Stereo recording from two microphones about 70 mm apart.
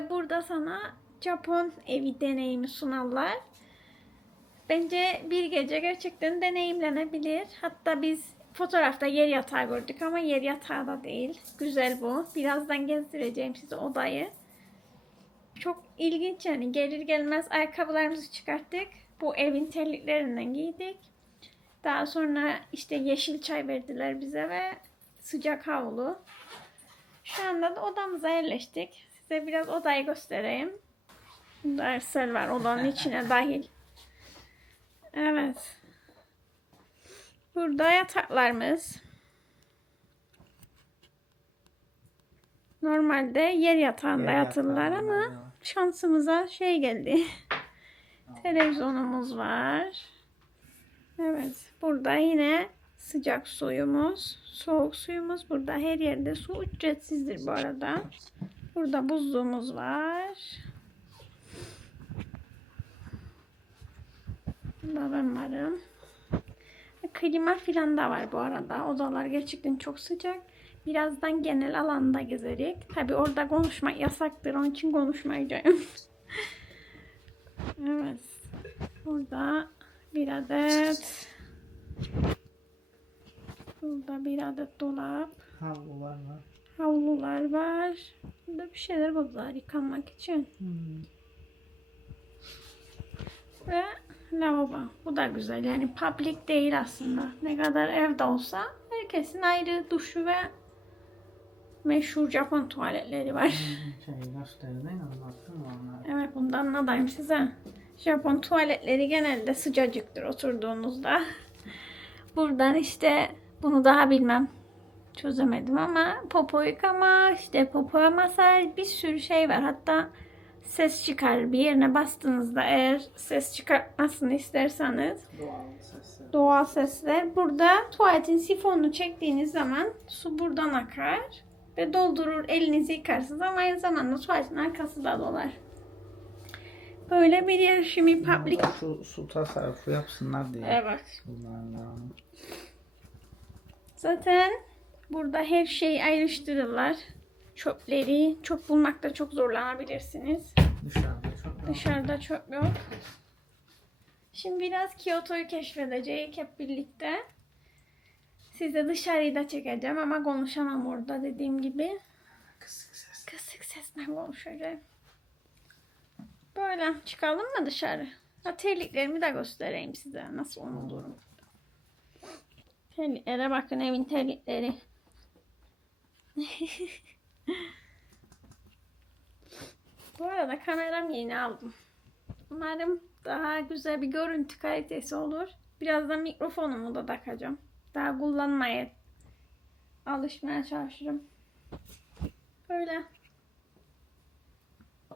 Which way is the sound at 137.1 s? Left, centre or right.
Centre.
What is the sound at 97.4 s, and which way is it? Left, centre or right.
A woman's voice, right.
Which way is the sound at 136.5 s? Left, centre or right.
Right.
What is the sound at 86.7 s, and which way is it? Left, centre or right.
Child singing, centre.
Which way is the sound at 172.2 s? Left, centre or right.
Centre.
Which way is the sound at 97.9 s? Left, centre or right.
Centre.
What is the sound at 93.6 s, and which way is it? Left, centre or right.
A woman's voice, centre.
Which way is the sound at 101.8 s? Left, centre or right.
Centre.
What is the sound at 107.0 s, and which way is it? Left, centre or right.
A woman's voice, centre.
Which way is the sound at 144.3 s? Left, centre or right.
Centre.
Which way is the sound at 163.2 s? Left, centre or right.
Centre.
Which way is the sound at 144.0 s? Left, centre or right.
Left.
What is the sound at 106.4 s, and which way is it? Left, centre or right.
A woman's voice, right.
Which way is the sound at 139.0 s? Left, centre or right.
Left.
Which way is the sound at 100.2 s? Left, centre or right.
Centre.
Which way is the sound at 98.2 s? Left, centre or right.
Centre.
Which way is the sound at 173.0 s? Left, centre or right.
Centre.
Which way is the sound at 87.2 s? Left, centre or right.
Centre.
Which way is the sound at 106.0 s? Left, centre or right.
Centre.